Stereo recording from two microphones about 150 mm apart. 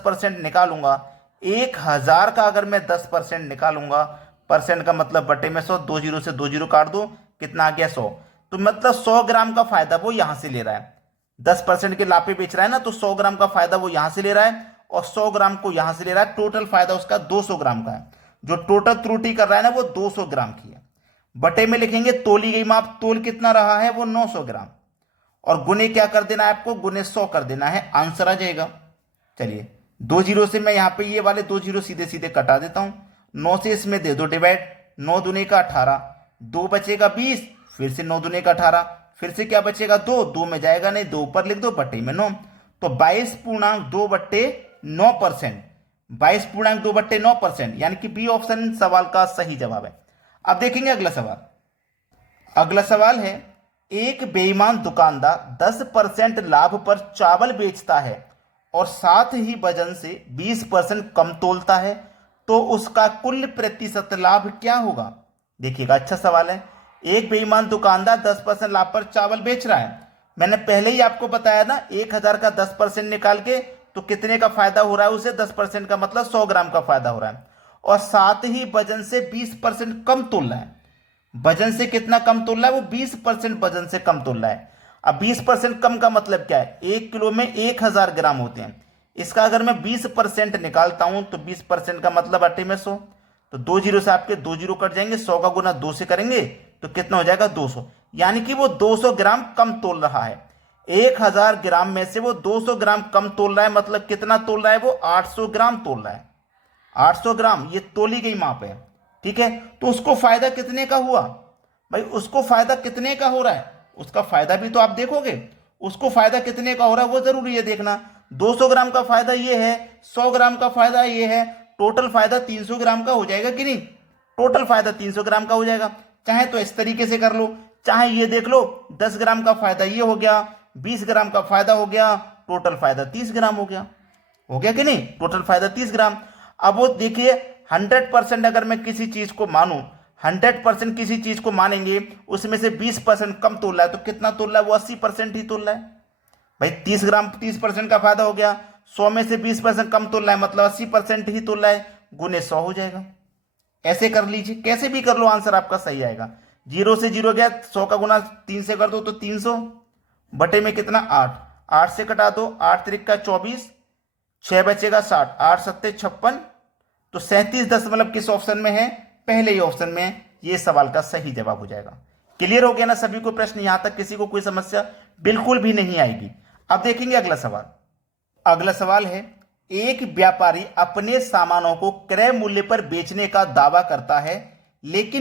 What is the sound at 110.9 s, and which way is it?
Speech, 25° left (ahead or behind).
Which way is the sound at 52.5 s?
30° left (ahead or behind).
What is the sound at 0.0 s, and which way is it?
Speech, 15° left (ahead or behind).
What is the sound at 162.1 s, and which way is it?
A man's voice, 15° left (ahead or behind).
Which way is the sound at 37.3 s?
10° right (ahead or behind).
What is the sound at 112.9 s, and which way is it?
A woman's voice, 35° left (ahead or behind).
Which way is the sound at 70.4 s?
20° left (ahead or behind).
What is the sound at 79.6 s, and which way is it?
Speech, 30° left (ahead or behind).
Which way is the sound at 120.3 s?
35° left (ahead or behind).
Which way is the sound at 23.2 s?
30° left (ahead or behind).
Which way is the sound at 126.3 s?
30° left (ahead or behind).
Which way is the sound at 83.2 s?
30° left (ahead or behind).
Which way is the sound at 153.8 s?
30° left (ahead or behind).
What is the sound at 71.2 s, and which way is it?
A man's voice, 35° left (ahead or behind).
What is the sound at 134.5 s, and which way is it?
A man's voice, 25° left (ahead or behind).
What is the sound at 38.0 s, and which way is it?
A man's voice, 30° left (ahead or behind).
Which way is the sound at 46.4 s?
35° left (ahead or behind).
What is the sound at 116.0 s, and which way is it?
Speech, 35° left (ahead or behind).